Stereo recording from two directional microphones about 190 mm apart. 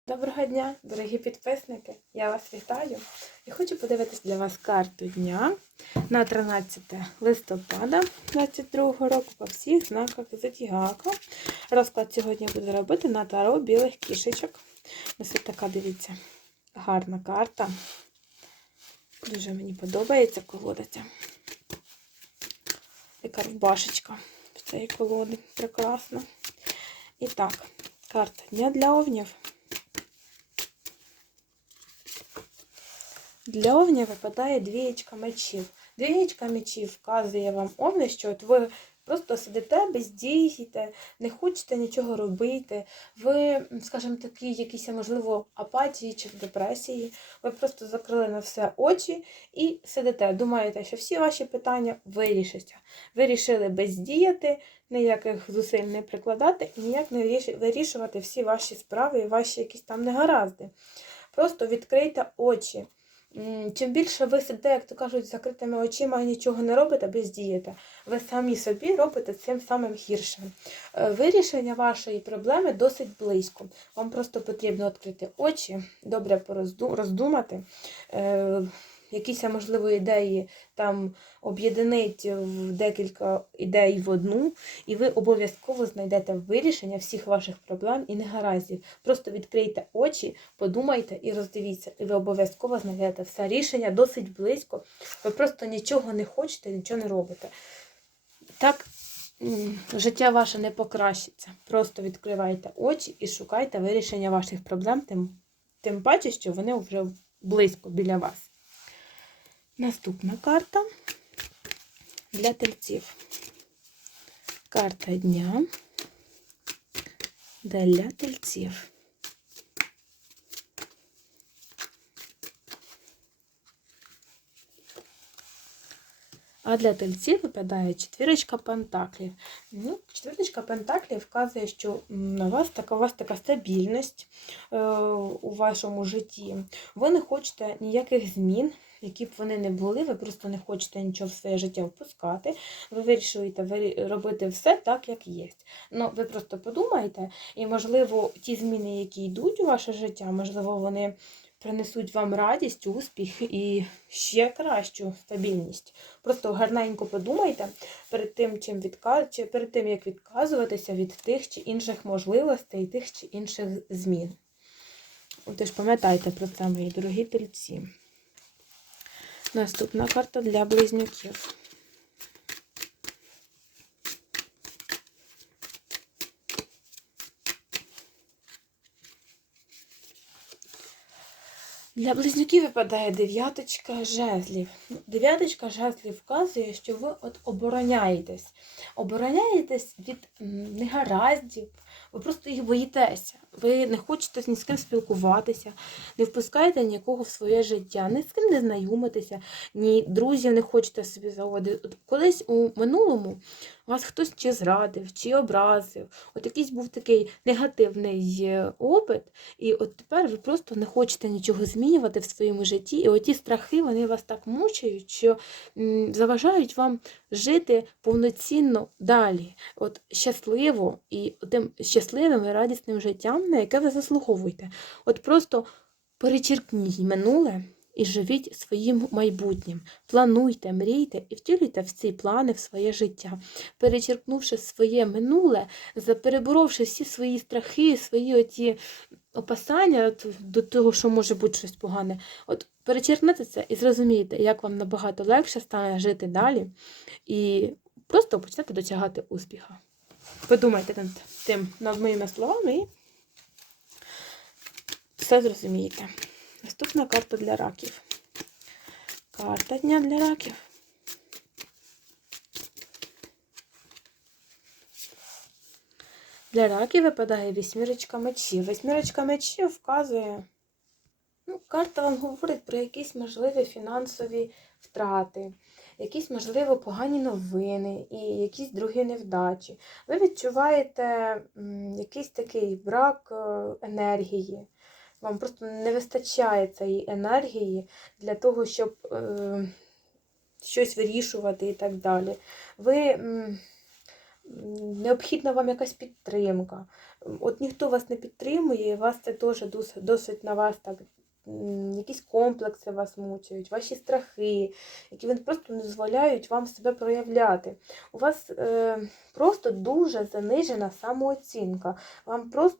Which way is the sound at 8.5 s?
25° right (ahead or behind).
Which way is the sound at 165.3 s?
30° right (ahead or behind).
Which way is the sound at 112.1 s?
30° right (ahead or behind).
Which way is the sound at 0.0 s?
10° right (ahead or behind).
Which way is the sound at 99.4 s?
15° right (ahead or behind).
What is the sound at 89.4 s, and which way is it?
Speech, 20° right (ahead or behind).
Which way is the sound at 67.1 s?
15° right (ahead or behind).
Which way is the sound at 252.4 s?
45° right (ahead or behind).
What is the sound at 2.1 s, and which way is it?
Speech, 20° right (ahead or behind).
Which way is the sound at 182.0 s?
30° right (ahead or behind).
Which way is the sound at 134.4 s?
35° right (ahead or behind).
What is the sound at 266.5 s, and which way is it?
Speech, 30° right (ahead or behind).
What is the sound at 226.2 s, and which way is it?
Speech, 40° right (ahead or behind).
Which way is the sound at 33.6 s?
30° right (ahead or behind).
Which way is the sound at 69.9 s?
20° right (ahead or behind).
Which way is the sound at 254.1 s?
30° right (ahead or behind).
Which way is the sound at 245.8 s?
30° right (ahead or behind).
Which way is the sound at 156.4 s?
20° right (ahead or behind).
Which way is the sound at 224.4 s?
35° right (ahead or behind).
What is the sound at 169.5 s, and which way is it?
Speech, 30° right (ahead or behind).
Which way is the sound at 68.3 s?
Centre (ahead or behind).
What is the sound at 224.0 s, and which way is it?
Speech, 50° right (ahead or behind).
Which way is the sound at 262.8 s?
25° right (ahead or behind).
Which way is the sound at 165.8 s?
25° right (ahead or behind).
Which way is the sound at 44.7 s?
15° right (ahead or behind).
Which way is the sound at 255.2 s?
25° right (ahead or behind).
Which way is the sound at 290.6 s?
15° right (ahead or behind).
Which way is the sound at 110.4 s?
35° right (ahead or behind).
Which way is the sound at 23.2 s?
30° right (ahead or behind).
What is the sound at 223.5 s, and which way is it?
Speech, 25° right (ahead or behind).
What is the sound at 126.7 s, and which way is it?
Speech, 30° right (ahead or behind).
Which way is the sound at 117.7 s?
25° right (ahead or behind).